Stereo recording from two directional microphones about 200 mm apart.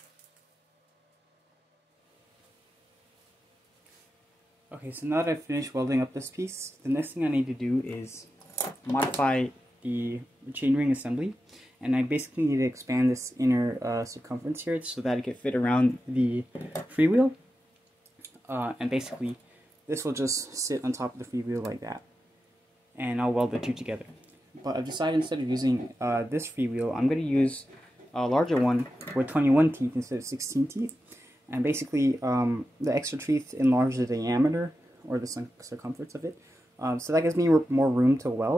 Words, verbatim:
Okay, so now that I've finished welding up this piece, the next thing I need to do is modify the chainring assembly, and I basically need to expand this inner uh, circumference here so that it can fit around the freewheel, uh, and basically this will just sit on top of the freewheel like that, and I'll weld the two together. But I've decided instead of using uh, this freewheel, I'm going to use a larger one with twenty-one teeth instead of sixteen teeth, and basically um, the extra teeth enlarge the diameter or the circumference of it, um, so that gives me more room to weld.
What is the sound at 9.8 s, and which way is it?
Speech, 10° right (ahead or behind).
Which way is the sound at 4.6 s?
10° right (ahead or behind).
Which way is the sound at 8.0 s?
15° left (ahead or behind).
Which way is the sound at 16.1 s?
5° right (ahead or behind).